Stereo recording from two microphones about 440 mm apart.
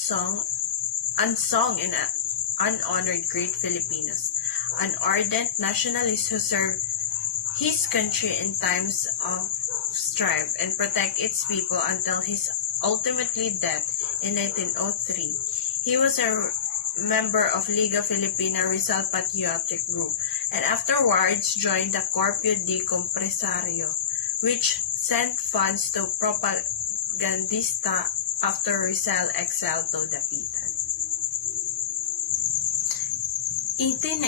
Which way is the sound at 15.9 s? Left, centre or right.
Left.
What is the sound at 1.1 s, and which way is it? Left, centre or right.
Speech, left.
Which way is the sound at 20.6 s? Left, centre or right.
Left.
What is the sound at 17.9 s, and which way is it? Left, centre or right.
Speech, left.